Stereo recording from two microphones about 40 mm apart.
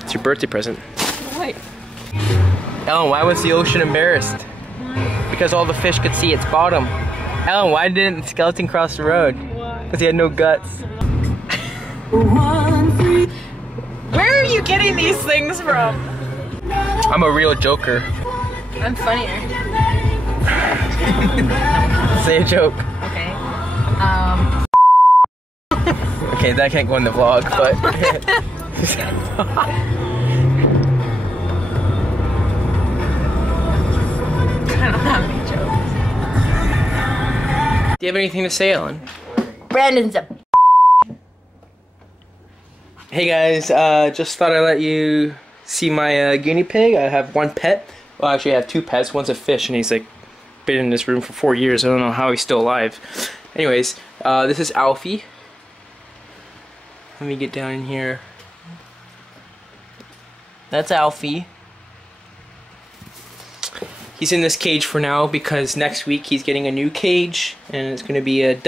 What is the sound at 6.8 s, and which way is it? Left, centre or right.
Music, left.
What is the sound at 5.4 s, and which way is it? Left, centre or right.
Speech, right.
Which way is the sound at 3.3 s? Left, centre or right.
Right.